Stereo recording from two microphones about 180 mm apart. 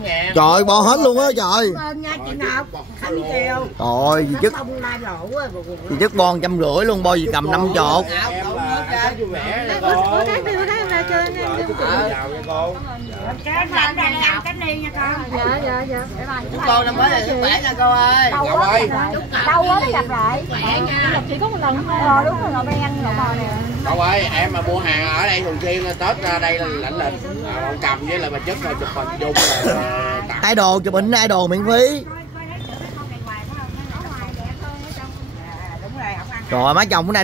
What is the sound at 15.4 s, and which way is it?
Speech, 60° right (ahead or behind).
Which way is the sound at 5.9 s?
15° left (ahead or behind).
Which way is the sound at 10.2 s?
60° right (ahead or behind).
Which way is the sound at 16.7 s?
60° left (ahead or behind).